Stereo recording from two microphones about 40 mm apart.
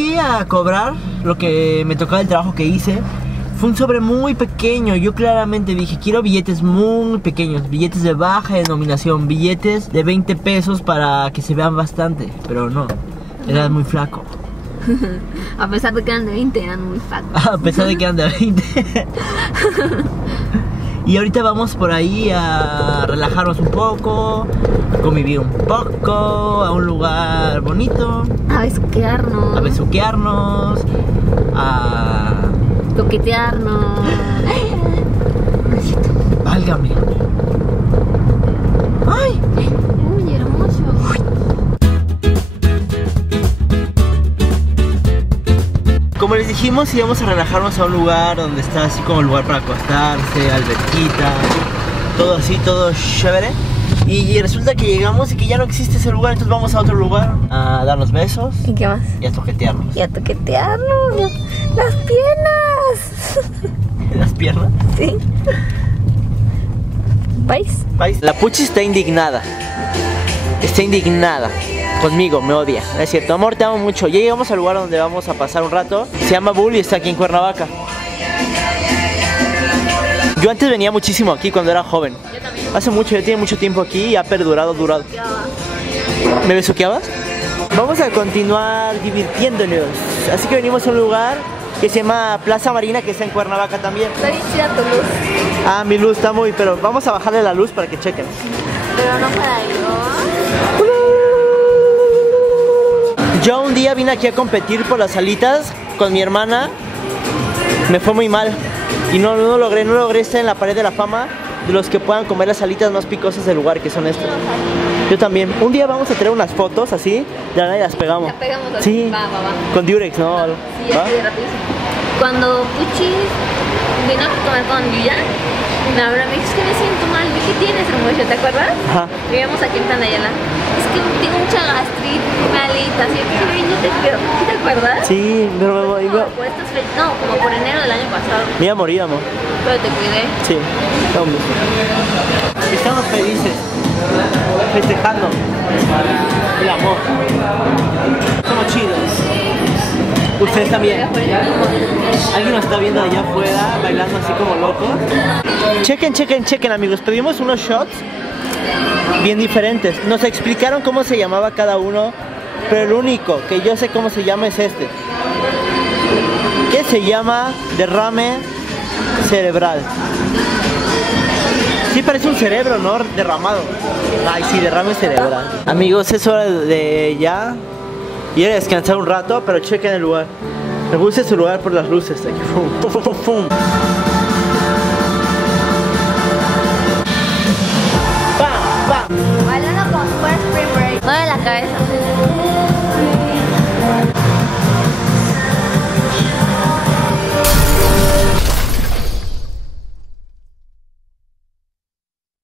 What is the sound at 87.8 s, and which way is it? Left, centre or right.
Speech, right.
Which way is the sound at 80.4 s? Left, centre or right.
Centre.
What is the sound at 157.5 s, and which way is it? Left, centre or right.
Speech, right.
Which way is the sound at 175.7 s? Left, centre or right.
Centre.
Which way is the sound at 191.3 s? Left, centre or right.
Right.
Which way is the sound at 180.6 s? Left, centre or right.
Centre.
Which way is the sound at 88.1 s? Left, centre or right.
Right.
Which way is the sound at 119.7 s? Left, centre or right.
Right.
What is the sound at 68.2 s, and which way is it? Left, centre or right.
Speech, centre.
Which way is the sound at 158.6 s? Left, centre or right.
Centre.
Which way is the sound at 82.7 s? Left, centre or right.
Right.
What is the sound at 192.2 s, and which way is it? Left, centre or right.
Music, left.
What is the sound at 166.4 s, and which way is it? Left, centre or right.
Music, centre.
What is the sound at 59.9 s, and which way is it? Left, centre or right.
Speech, right.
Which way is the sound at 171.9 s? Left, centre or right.
Right.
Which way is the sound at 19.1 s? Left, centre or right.
Centre.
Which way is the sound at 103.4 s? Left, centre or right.
Centre.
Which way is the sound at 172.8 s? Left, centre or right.
Right.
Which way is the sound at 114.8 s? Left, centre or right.
Centre.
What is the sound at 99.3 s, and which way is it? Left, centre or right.
Speech, right.